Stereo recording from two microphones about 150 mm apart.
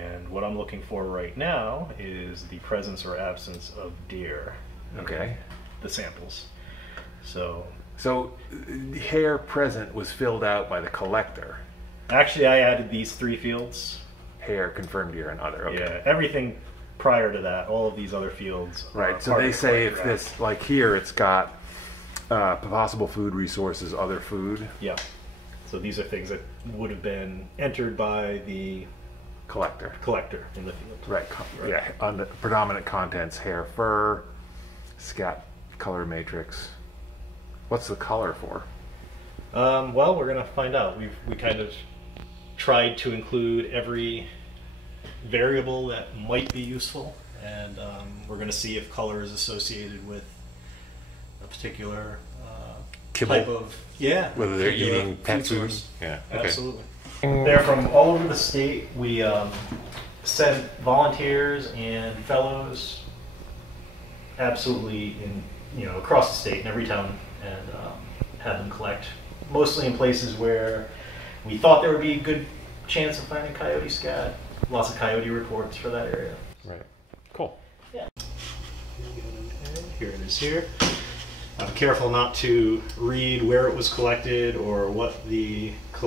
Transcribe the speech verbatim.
And what I'm looking for right now is the presence or absence of deer. Okay. The samples. So. So the hair present was filled out by the collector. Actually, I added these three fields. Hair, confirmed deer, and other. Okay. Yeah, everything prior to that, all of these other fields. Right. So they say if this, like here, it's got uh, possible food resources, other food. Yeah. So these are things that would have been entered by the collector. Collector in the field. Right. right. Yeah. On the predominant contents: hair, fur, scat color matrix. What's the color for? Um, well, we're gonna find out. We've we kind of tried to include every variable that might be useful, and um, we're gonna see if color is associated with a particular uh, type of yeah. Whether they're eating pet food. Yeah. Okay. Absolutely. They're from all over the state. We um, sent volunteers and fellows absolutely in you know across the state in every town, and um, had them collect mostly in places where we thought there would be a good chance of finding coyote scat. Lots of coyote reports for that area. Right. Cool. Yeah. Here it is here. I'm careful not to read where it was collected or what the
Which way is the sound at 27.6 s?
45° right (ahead or behind).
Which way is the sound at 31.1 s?
20° left (ahead or behind).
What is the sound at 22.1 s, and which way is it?
Speech, 20° left (ahead or behind).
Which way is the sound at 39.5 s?
40° right (ahead or behind).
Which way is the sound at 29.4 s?
15° left (ahead or behind).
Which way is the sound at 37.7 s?
20° left (ahead or behind).